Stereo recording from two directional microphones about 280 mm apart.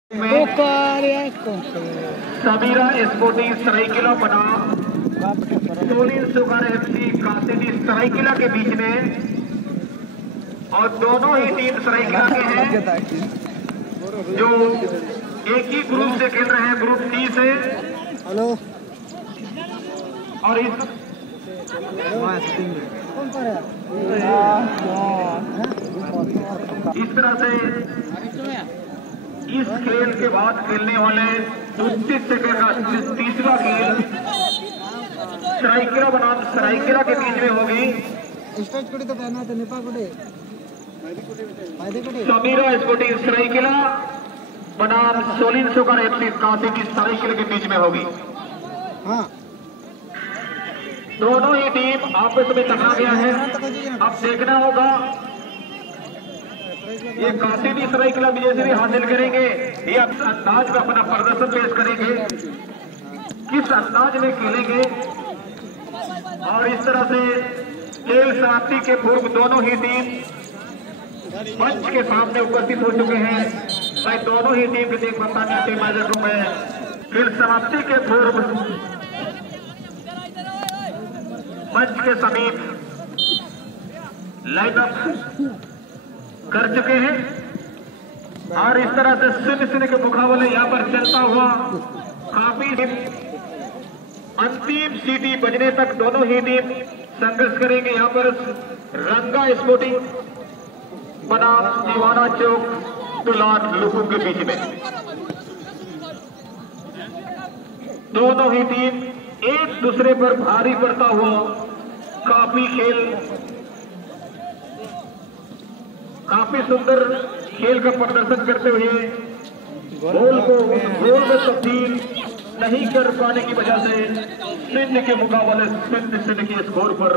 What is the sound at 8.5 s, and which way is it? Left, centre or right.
A man's voice, right.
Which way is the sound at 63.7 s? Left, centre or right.
Right.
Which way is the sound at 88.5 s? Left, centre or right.
Right.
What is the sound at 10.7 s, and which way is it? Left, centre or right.
A man's voice, right.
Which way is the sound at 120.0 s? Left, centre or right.
Right.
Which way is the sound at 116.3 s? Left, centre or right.
Right.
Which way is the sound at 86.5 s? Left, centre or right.
Right.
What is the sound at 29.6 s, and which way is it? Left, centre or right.
A man's voice, right.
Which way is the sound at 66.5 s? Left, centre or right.
Right.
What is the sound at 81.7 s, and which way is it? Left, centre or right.
A man's voice, right.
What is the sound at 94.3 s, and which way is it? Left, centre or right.
A man's voice, right.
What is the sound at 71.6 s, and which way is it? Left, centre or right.
A man's voice, right.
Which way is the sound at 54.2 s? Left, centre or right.
Right.